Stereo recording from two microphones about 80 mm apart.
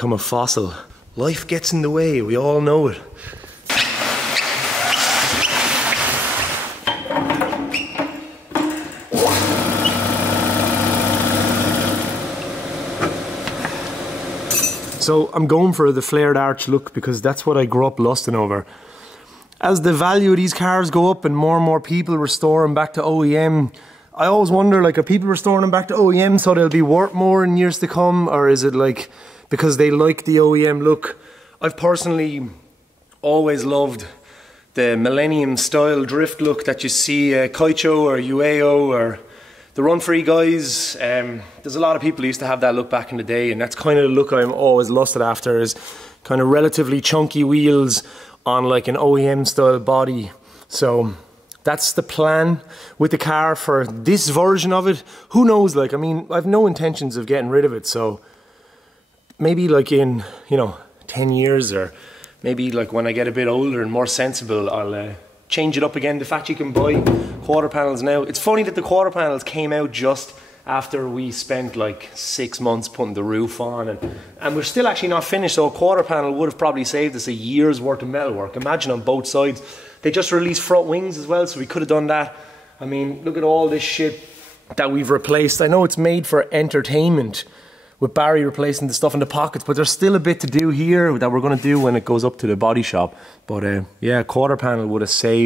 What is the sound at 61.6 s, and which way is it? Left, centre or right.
Speech, centre.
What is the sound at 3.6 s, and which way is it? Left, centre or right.
Vehicle, centre.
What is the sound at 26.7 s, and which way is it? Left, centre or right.
Speech, centre.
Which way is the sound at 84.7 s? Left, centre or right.
Centre.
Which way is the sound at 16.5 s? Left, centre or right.
Left.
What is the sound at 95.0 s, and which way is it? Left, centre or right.
Speech, centre.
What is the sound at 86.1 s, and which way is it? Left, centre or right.
Speech, centre.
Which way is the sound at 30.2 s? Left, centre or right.
Right.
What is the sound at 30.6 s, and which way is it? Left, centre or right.
Speech, right.